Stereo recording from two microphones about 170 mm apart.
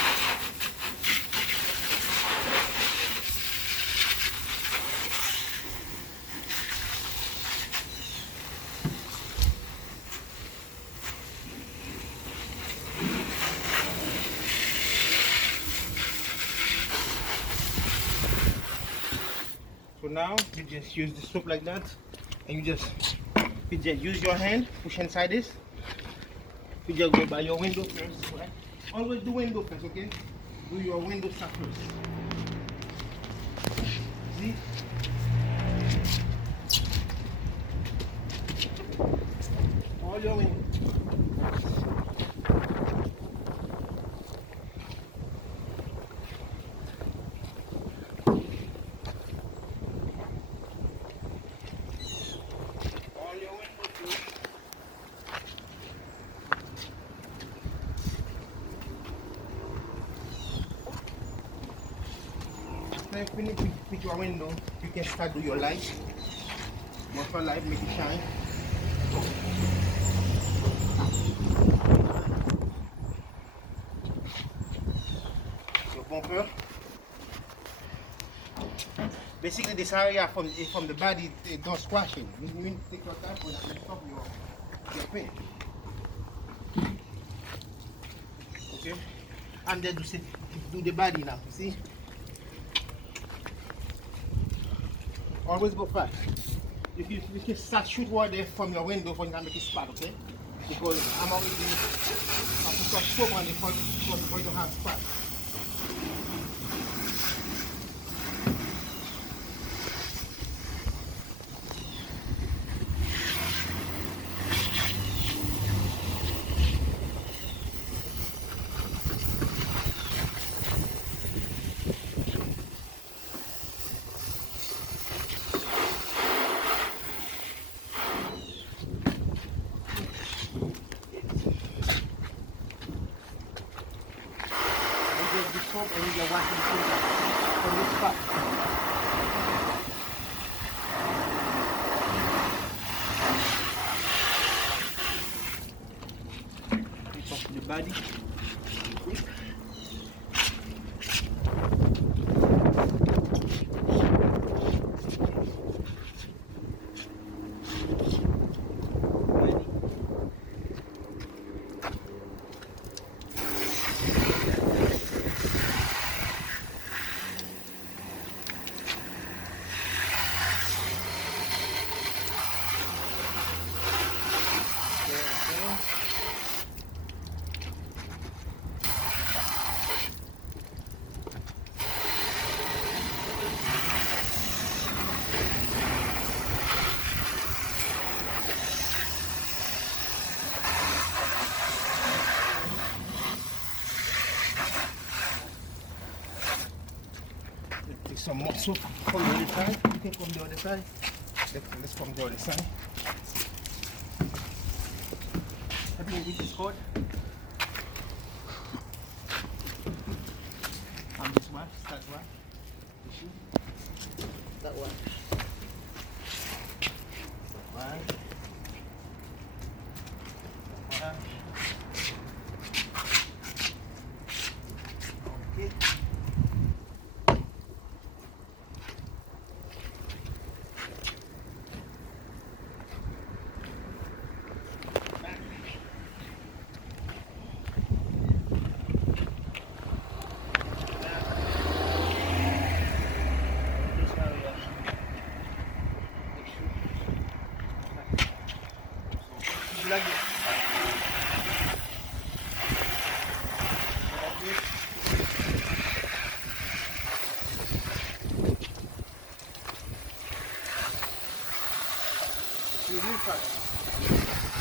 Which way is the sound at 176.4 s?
Centre (ahead or behind).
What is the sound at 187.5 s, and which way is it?
Vehicle, centre (ahead or behind).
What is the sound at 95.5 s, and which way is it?
Speech, 30° left (ahead or behind).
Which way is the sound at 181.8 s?
Centre (ahead or behind).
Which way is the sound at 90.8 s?
5° left (ahead or behind).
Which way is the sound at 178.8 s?
5° right (ahead or behind).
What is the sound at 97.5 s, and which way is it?
Speech, 40° left (ahead or behind).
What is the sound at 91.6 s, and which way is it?
Speech, 20° left (ahead or behind).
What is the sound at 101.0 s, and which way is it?
Speech, 10° left (ahead or behind).